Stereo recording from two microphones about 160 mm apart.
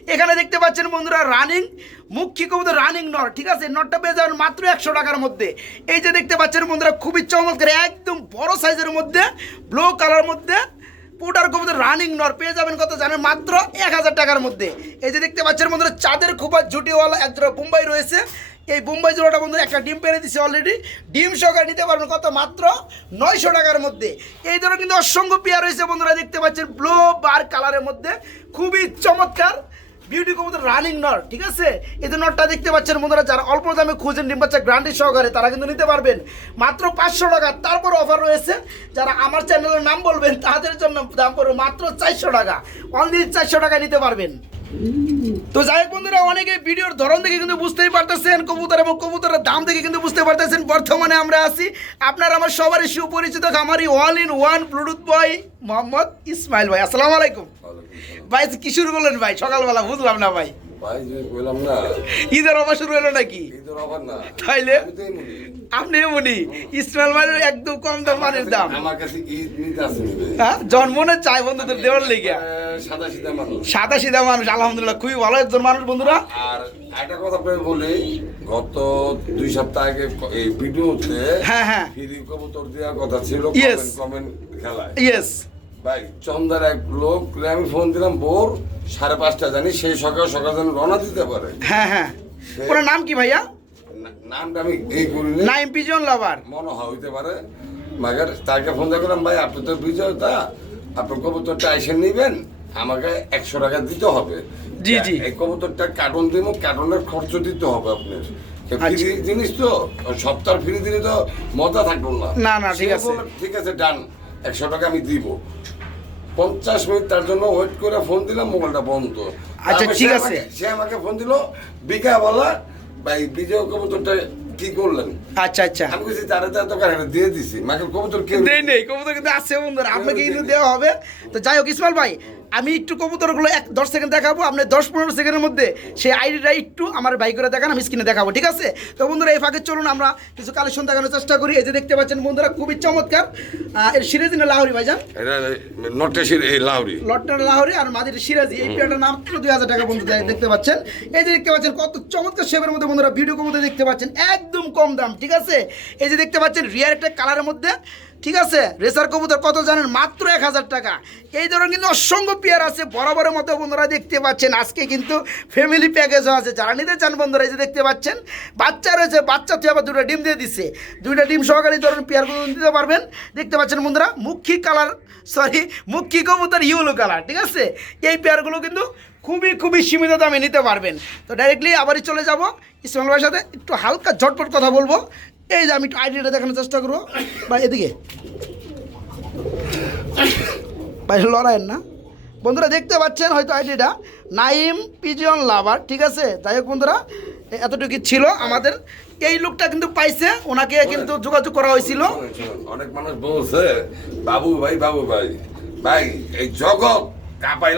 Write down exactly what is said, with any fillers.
এখানে দেখতে পাচ্ছেন বন্ধুরা রানিং মুখী কবুতর রানিং নর, ঠিক আছে। নরটা পেয়ে যাবেন মাত্র একশো টাকার মধ্যে। এই যে দেখতে পাচ্ছেন বন্ধুরা খুবই চমৎকার একদম বড় সাইজের মধ্যে ব্লু কালার মধ্যে পুটার কবুতর রানিং নর পেয়ে যাবেন কত জানেন? মাত্র এক হাজার টাকার মধ্যে। এই যে দেখতে পাচ্ছেন বন্ধুরা চাঁদের খোপা জুটিওয়ালা এক জোড়া বোম্বাই রয়েছে। এই বোম্বাই জোড়াটা বন্ধুরা একটা ডিম পেরে দিচ্ছে অলরেডি, ডিম সহকারে নিতে পারবেন কত? মাত্র নয়শো টাকার মধ্যে। এই ধরনের কিন্তু অসংখ্য পেয়ার রয়েছে বন্ধুরা, দেখতে পাচ্ছেন ব্লু বার কালারের মধ্যে খুবই চমৎকার বিউটি কবুতর রানিং নর, ঠিক আছে। এই যে নরটা দেখতে পাচ্ছেন বন্ধুরা, যারা অল্প দামে খুঁজেন ডিম বাচ্চা গ্যারান্টি সহকারে তারা কিন্তু নিতে পারবেন মাত্র পাঁচশো টাকা। তারপর অফার রয়েছে, যারা আমার চ্যানেলের নাম বলবেন তাদের জন্য দাম পড়বে মাত্র চারশো টাকা, অনলি চারশো টাকায় নিতে পারবেন। তো যাই হোক বন্ধুরা, অনেকে ভিডিওর ধরন দেখে কিন্তু বুঝতেই পারতেছেন, কবুতর এবং কবুতরের দাম দেখে কিন্তু বুঝতে পারতেছেন বর্তমানে আমরা আছি আপনার আমার সবারই সুপরিচিত খামারি ওয়ান ইন ওয়ান ব্লুটুথ বয় মোহাম্মদ ইসমাইল ভাই। আসসালামু আলাইকুম ভাই। কি শুরু করলেন ভাই সকালবেলা? বুঝলাম না ভাই। ঈদের অফার শুরু হলো নাকি? তাইলে আপনি এমনি ইসমাইল ভাই একদম কম দাম মানের দাম। হ্যাঁ জন্মনে চাই বন্ধুদের দেওয়ার লেগে সাদা সিধা মানুষ আলহামদুলিল্লাহ খুবই ভালো একজন মানুষ বন্ধুরা। আর একটা কথা বলি, গত দুই সপ্তাহ আগে এই ভিডিওতে হ্যাঁ হ্যাঁ ফ্রি কবুতর দেওয়ার কথা ছিল কমেন্ট খেলায়। ইয়েস ভাই, চন্দার এক লোক আমি ফোন দিলাম ভোর সাড়ে পাঁচটা জানি সেই সকাল সকাল যেন রওনা দিতে পারে। হ্যাঁ হ্যাঁ ওনার নাম কি ভাইয়া? নামটা আমি এই করিনি, নাইম পিজন লাভার মনে হয় হইতে পারে। মাগার তাকে ফোন করলাম, ভাই আপনি তো বিজয়তা, আপনার কবুতরটা এসে নিবেন, আমাকে একশো টাকা দিতে হবে। জি জি এই কবুতরটা কার্টুন দিব, কার্টুনের খরচ দিতে হবে আপনার। ফ্রি জিনিস তো, সপ্তাহ ফ্রি দিলে তো মজা থাকলো না। না না ঠিক আছে ঠিক আছে ডান, একশো টাকা আমি দিব। পঞ্চাশ মিনিট তার জন্য ওয়েট করে ফোন দিলাম, মোবাইলটা বন্ধ। আচ্ছা ঠিক আছে, সে আমাকে ফোন দিল বিকালবেলা, ভাই বিজয় কবুতরটা কি করলেন? আচ্ছা আচ্ছা আমি বলছি তারে তার দোকান দিয়ে দিছি, মাকে কবুতর কেউ দেই নেই, কবুতর কিন্তু আছে বন্ধুরা, আপনাকে কিন্তু দেওয়া হবে। তো যাই হোক ইসমাইল ভাই, আমি একটু কবুতরগুলো এক দশ সেকেন্ড দেখাবো, আপনি দশ পনেরো সেকেন্ডের মধ্যে সেই আইডিটা একটু আমার ভাই করে দেখান, আমি স্ক্রিনে দেখাবো, ঠিক আছে। তো বন্ধুরা এই ফাঁকে চলুন আমরা কিছু কালেকশন দেখানোর চেষ্টা করি। এই যে দেখতে পাচ্ছেন বন্ধুরা খুবই চমৎকার, এর সিরাজি না লাহোরি ভাইজান? নটটা লাহোরি, লটটা লাহোরি আর মাদির সিরাজি। এই পেয়ারটার নাম মাত্র দুই হাজার টাকা বন্ধু দেখতে পাচ্ছেন। এই যে দেখতে পাচ্ছেন কত চমৎকার শেপের মধ্যে বন্ধুরা ভিডিও কবুতর দেখতে পাচ্ছেন, একদম কম দাম, ঠিক আছে। এই যে দেখতে পাচ্ছেন রিয়ার একটা কালারের মধ্যে, ঠিক আছে। রেসার কবুতর কত জানেন? মাত্র এক হাজার টাকা। এই ধরনের কিন্তু অসংখ্য পেয়ার আছে বরাবরের মতো বন্ধুরা দেখতে পাচ্ছেন। আজকে কিন্তু ফ্যামিলি প্যাকেজও আছে, যারা নিতে চান বন্ধুরা এই যে দেখতে পাচ্ছেন বাচ্চা রয়েছে, বাচ্চা থেকে আবার দুটো ডিম দিয়ে দিচ্ছে, দুইটা ডিম সহকারে এই ধরনের পেয়ারগুলো দিতে পারবেন। দেখতে পাচ্ছেন বন্ধুরা মুখী কালার সরি মুখী কবুতর ইয়েলো কালার, ঠিক আছে। এই পেয়ারগুলো কিন্তু খুবই খুবই সীমিত দামে নিতে পারবেন। তো ডাইরেক্টলি আবারই চলে যাব ইসমাইল ভাইয়ের সাথে, একটু হালকা ঝটপট কথা বলবো। এই যে আমি একটু আইডিয়াটা দেখানোর চেষ্টা করবো ভাই, এদিকে ভাই লড়াইয়ের না বন্ধুরা দেখতে পাচ্ছেন হয়তো আইডিটা নাইম পিজন লাভার, ঠিক আছে। যাই হোক বন্ধুরা এতটুকু ছিল আমাদের, এই লোকটা কিন্তু পাইছে, ওনাকে কিন্তু যোগাযোগ করা হয়েছিল। অনেক মানুষ বলছে বাবু ভাই বাবু ভাই ভাই এই জগৎ কাঁপাই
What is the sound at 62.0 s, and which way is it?
A man's voice, centre (ahead or behind).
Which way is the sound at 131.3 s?
Centre (ahead or behind).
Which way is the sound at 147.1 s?
45° right (ahead or behind).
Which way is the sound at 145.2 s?
10° left (ahead or behind).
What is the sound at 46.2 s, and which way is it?
A man's voice, 5° right (ahead or behind).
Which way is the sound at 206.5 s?
20° left (ahead or behind).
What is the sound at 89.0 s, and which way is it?
A man's voice, 30° left (ahead or behind).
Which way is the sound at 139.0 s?
10° right (ahead or behind).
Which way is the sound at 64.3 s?
5° left (ahead or behind).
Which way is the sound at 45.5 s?
10° right (ahead or behind).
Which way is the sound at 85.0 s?
5° left (ahead or behind).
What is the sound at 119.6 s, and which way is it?
A man's voice, 5° left (ahead or behind).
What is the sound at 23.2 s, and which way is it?
Speech, 20° right (ahead or behind).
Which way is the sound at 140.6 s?
25° right (ahead or behind).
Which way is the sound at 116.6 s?
25° left (ahead or behind).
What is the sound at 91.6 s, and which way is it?
A man's voice, 5° left (ahead or behind).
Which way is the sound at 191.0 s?
15° right (ahead or behind).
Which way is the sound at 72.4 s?
30° left (ahead or behind).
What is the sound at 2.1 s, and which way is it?
Speech, 5° right (ahead or behind).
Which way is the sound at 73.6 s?
5° left (ahead or behind).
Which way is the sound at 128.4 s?
5° left (ahead or behind).